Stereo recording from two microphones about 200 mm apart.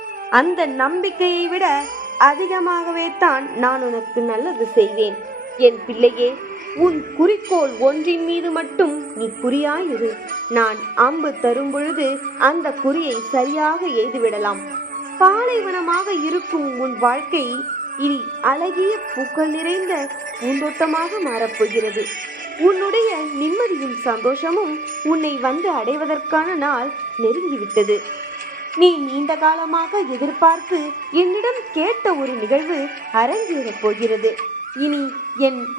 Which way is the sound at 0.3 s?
Centre (ahead or behind).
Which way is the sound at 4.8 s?
10° right (ahead or behind).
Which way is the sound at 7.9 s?
40° right (ahead or behind).